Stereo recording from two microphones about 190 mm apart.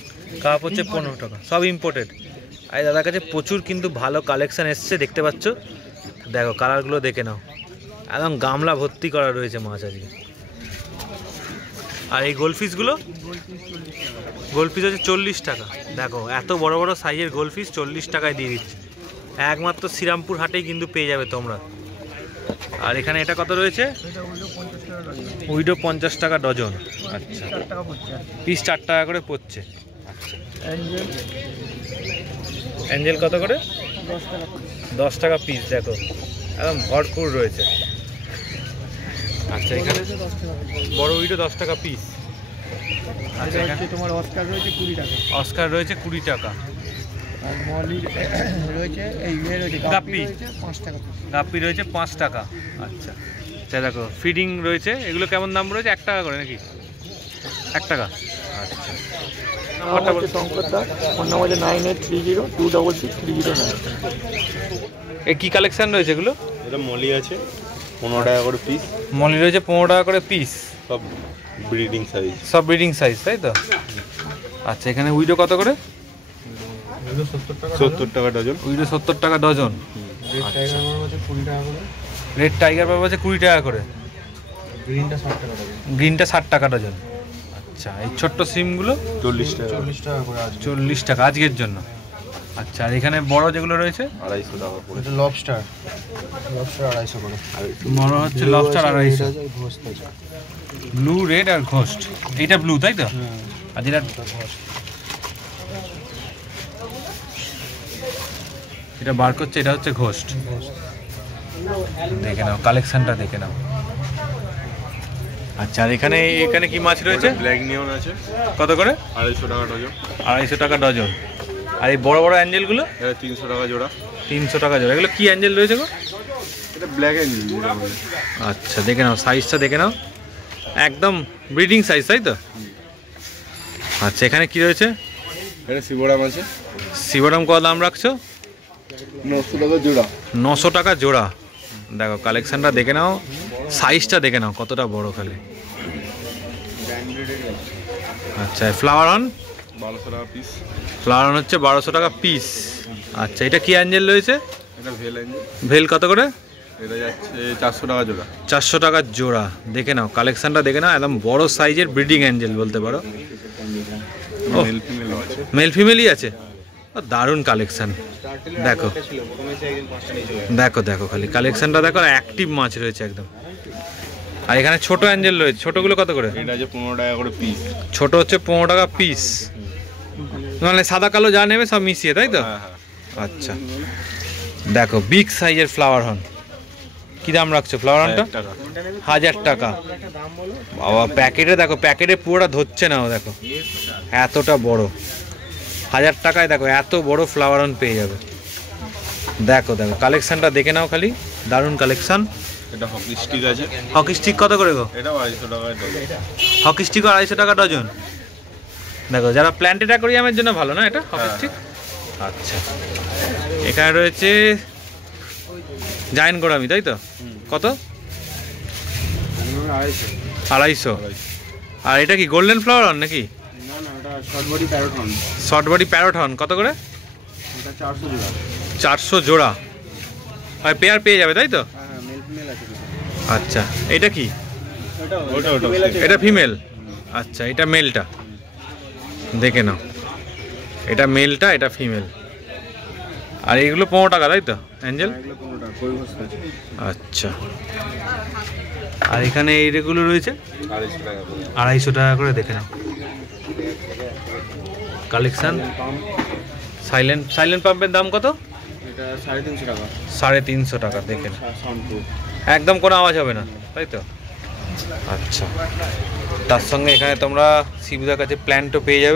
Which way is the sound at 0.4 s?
5° left (ahead or behind).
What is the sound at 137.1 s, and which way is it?
A man's voice, centre (ahead or behind).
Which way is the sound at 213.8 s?
Centre (ahead or behind).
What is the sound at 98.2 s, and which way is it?
Speech, 10° left (ahead or behind).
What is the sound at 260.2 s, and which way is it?
Speech, 5° left (ahead or behind).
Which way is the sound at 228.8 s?
5° left (ahead or behind).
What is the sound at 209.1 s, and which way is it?
A man's voice, 5° left (ahead or behind).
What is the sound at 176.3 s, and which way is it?
Speech, 40° right (ahead or behind).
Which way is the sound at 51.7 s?
5° left (ahead or behind).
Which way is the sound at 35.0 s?
Centre (ahead or behind).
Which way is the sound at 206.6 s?
Centre (ahead or behind).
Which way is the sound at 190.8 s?
5° left (ahead or behind).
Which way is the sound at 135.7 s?
50° right (ahead or behind).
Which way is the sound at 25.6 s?
Centre (ahead or behind).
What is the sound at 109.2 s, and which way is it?
Speech, centre (ahead or behind).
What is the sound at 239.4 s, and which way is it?
A man's voice, 5° left (ahead or behind).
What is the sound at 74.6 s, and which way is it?
Speech, 5° left (ahead or behind).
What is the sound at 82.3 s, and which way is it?
Speech, 5° left (ahead or behind).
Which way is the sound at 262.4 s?
5° left (ahead or behind).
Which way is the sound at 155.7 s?
Centre (ahead or behind).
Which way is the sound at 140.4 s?
Centre (ahead or behind).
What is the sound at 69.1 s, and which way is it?
Speech, 5° left (ahead or behind).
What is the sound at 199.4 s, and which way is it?
A man's voice, 5° left (ahead or behind).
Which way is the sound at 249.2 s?
5° left (ahead or behind).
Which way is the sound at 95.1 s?
25° right (ahead or behind).